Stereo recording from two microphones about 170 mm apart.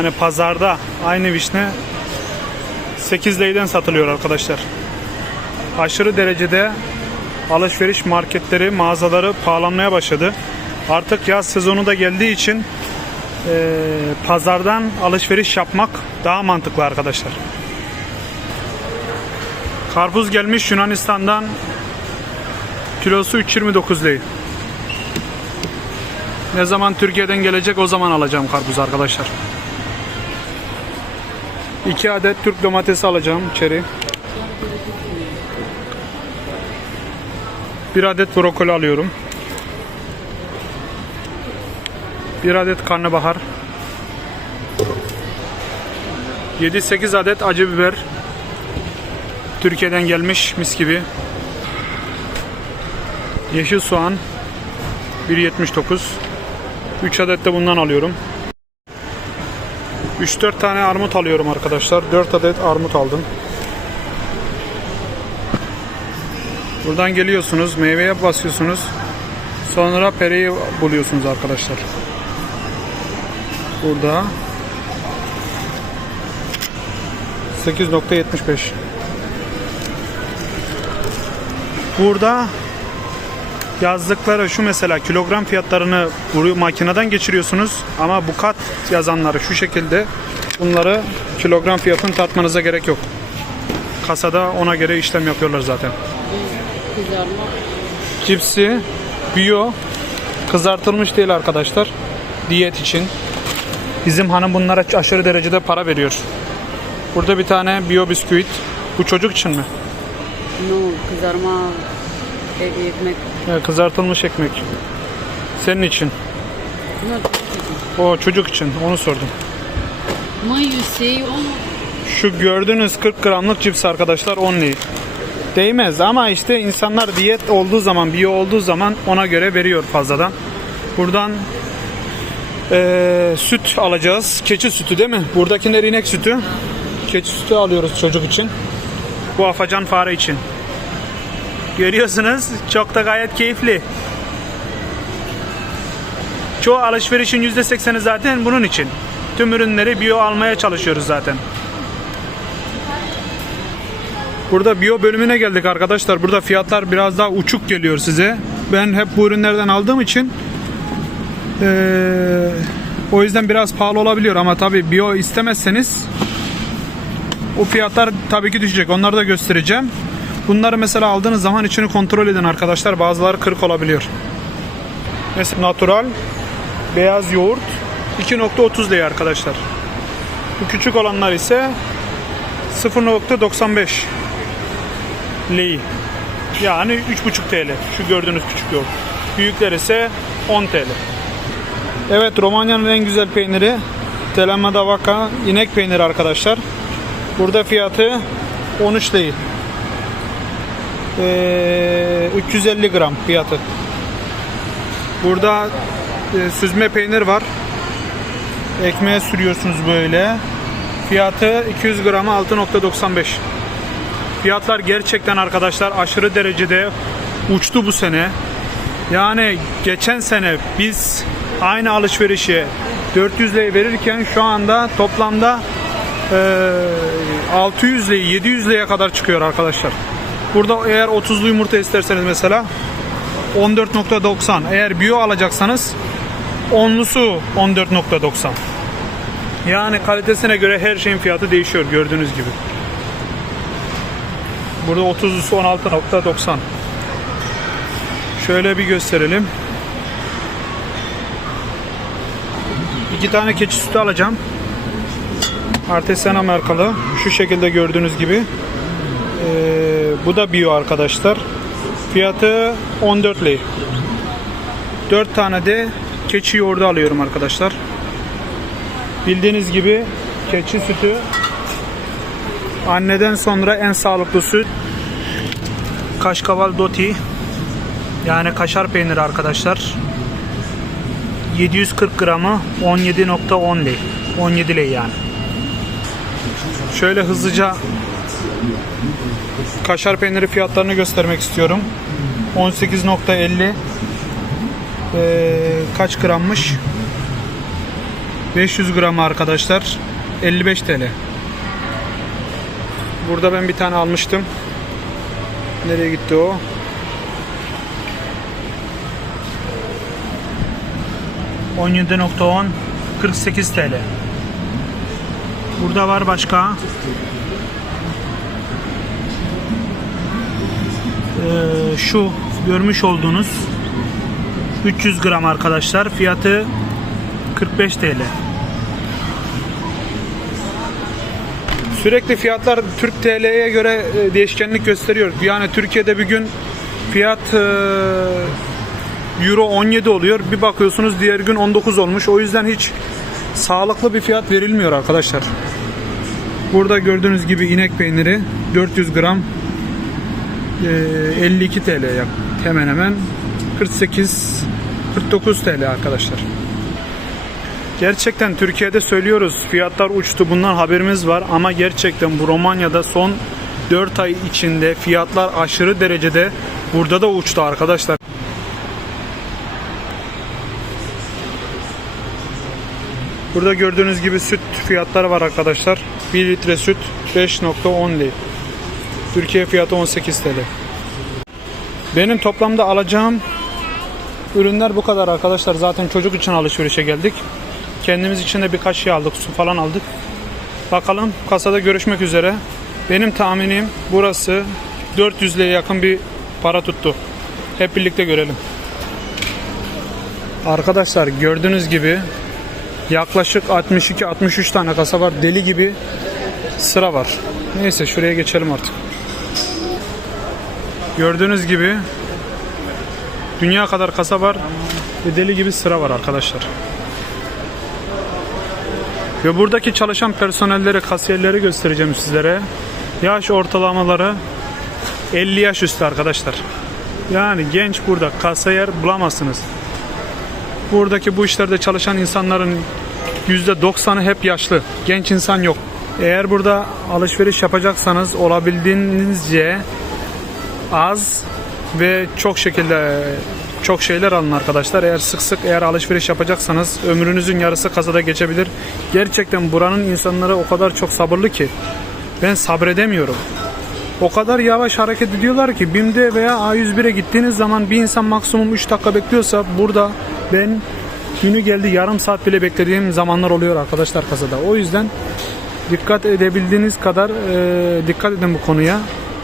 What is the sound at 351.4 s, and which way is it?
Speech, 10° left (ahead or behind).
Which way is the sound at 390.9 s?
Centre (ahead or behind).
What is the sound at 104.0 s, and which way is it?
A man's voice, 15° left (ahead or behind).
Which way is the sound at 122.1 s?
10° left (ahead or behind).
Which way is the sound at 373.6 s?
15° left (ahead or behind).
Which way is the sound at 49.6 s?
5° left (ahead or behind).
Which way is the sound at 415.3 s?
20° right (ahead or behind).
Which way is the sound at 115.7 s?
5° left (ahead or behind).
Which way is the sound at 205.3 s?
Centre (ahead or behind).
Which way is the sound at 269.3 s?
5° right (ahead or behind).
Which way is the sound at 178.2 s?
Centre (ahead or behind).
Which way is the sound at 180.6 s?
10° left (ahead or behind).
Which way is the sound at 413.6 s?
Centre (ahead or behind).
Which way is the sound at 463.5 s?
20° left (ahead or behind).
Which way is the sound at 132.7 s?
5° left (ahead or behind).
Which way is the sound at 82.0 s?
Centre (ahead or behind).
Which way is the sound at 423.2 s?
5° right (ahead or behind).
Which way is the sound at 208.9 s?
Centre (ahead or behind).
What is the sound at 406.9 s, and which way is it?
Speech, 10° left (ahead or behind).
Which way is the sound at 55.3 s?
Centre (ahead or behind).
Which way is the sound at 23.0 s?
5° left (ahead or behind).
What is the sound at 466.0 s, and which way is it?
Speech, 10° left (ahead or behind).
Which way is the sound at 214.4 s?
10° left (ahead or behind).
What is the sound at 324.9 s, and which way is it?
Speech, centre (ahead or behind).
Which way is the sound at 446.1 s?
Centre (ahead or behind).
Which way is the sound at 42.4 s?
10° left (ahead or behind).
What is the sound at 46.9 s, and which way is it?
Speech, 5° left (ahead or behind).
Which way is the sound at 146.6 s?
5° left (ahead or behind).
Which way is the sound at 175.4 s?
5° left (ahead or behind).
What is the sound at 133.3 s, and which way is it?
Speech, 10° left (ahead or behind).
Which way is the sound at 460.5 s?
20° right (ahead or behind).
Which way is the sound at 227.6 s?
10° left (ahead or behind).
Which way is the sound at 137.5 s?
30° left (ahead or behind).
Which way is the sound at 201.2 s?
10° left (ahead or behind).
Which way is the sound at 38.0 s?
5° left (ahead or behind).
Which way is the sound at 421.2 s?
15° right (ahead or behind).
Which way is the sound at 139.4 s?
10° left (ahead or behind).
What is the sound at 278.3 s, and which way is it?
Speech, centre (ahead or behind).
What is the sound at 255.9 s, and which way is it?
Speech, centre (ahead or behind).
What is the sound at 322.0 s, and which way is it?
Speech, centre (ahead or behind).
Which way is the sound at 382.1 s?
10° left (ahead or behind).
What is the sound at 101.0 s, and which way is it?
A man's voice, 10° left (ahead or behind).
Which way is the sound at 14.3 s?
10° left (ahead or behind).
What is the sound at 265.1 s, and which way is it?
Speech, 5° left (ahead or behind).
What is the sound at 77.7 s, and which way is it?
Speech, 5° left (ahead or behind).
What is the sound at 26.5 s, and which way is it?
Speech, 5° left (ahead or behind).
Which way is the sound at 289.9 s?
Centre (ahead or behind).